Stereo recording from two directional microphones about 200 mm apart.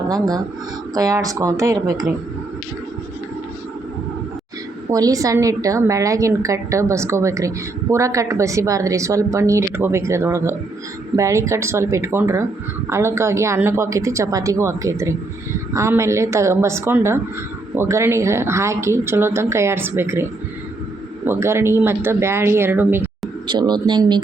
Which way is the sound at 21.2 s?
15° right (ahead or behind).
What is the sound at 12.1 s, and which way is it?
Speech, 15° right (ahead or behind).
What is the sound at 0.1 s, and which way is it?
A woman's voice, 20° right (ahead or behind).